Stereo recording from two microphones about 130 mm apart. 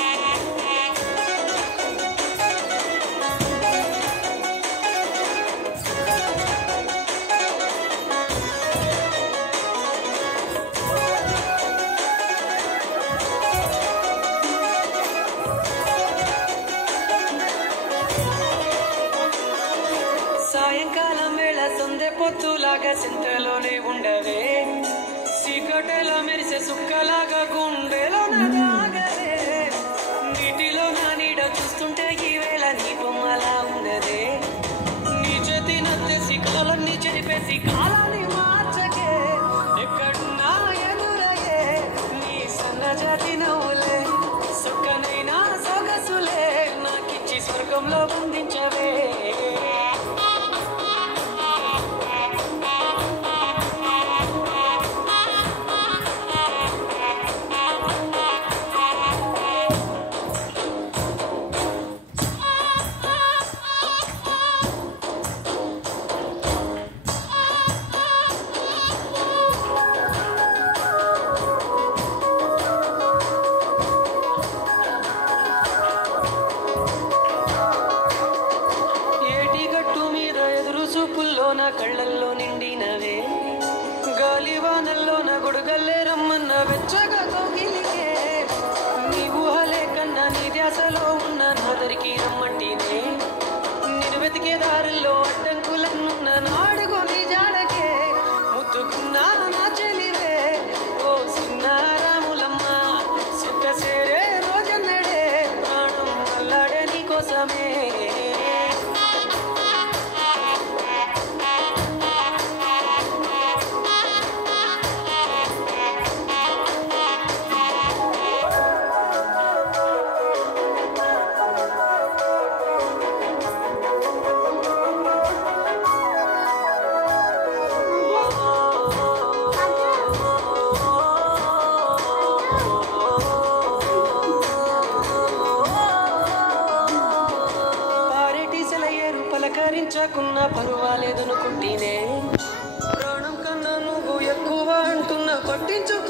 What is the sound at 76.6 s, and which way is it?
Music, 60° right (ahead or behind).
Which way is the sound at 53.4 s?
55° right (ahead or behind).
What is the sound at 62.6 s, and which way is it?
Music, 55° right (ahead or behind).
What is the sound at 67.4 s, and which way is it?
Music, 55° right (ahead or behind).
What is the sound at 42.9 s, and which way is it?
Music, 55° right (ahead or behind).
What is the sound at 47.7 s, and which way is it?
Music, 60° right (ahead or behind).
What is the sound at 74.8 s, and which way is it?
Organ, 55° right (ahead or behind).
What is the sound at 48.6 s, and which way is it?
Music, 50° right (ahead or behind).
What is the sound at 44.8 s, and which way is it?
Music, 60° right (ahead or behind).